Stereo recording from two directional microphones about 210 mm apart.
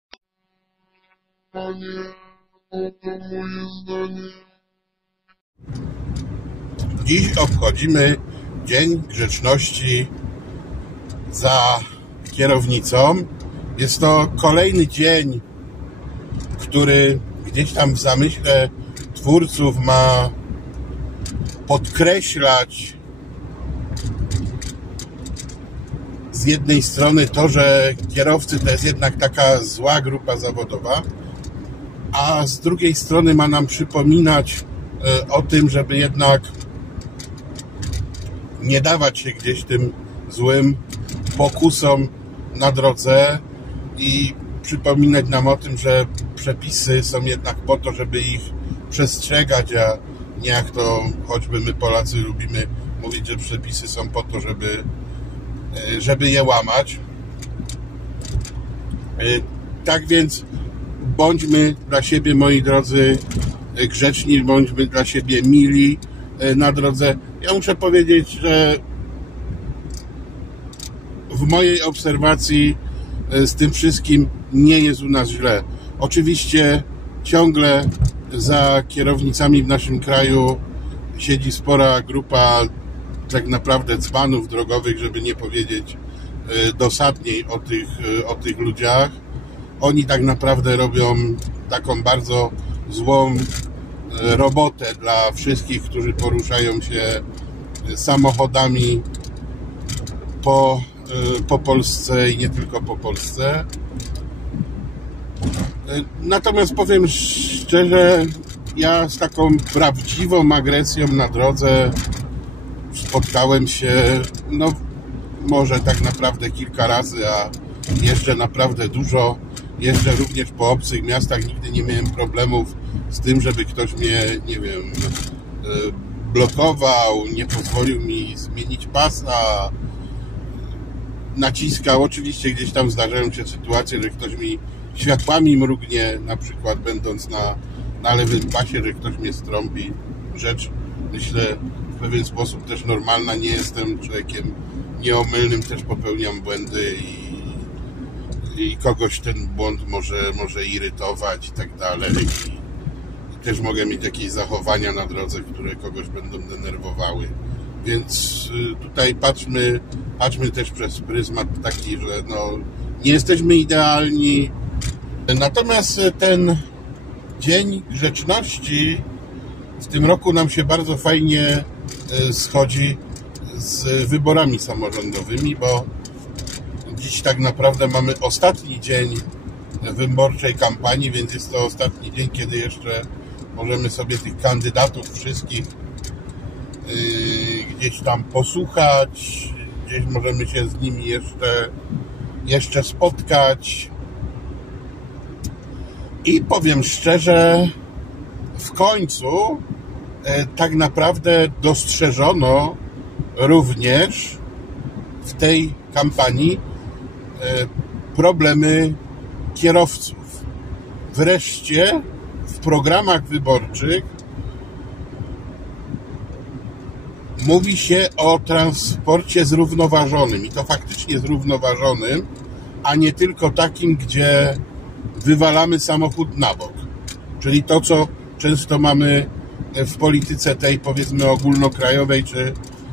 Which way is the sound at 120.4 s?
15° right (ahead or behind).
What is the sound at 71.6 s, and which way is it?
Speech, 15° right (ahead or behind).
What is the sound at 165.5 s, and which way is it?
Speech, 20° right (ahead or behind).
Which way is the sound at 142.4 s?
15° right (ahead or behind).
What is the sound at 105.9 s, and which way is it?
Speech, 15° right (ahead or behind).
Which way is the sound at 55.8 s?
15° right (ahead or behind).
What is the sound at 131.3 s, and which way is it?
Speech, 15° right (ahead or behind).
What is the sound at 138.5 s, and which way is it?
Speech, 15° right (ahead or behind).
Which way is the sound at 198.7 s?
15° right (ahead or behind).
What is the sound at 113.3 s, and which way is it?
Speech, 15° right (ahead or behind).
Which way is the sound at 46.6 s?
15° right (ahead or behind).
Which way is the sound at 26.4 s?
15° right (ahead or behind).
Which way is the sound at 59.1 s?
15° right (ahead or behind).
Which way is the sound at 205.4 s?
15° right (ahead or behind).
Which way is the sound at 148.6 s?
20° right (ahead or behind).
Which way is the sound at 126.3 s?
15° right (ahead or behind).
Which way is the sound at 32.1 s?
15° right (ahead or behind).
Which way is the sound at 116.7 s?
15° right (ahead or behind).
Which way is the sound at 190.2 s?
15° right (ahead or behind).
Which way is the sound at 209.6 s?
15° right (ahead or behind).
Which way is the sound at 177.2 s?
15° right (ahead or behind).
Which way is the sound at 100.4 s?
15° right (ahead or behind).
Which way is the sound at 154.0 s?
15° right (ahead or behind).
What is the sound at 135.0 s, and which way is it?
Speech, 15° right (ahead or behind).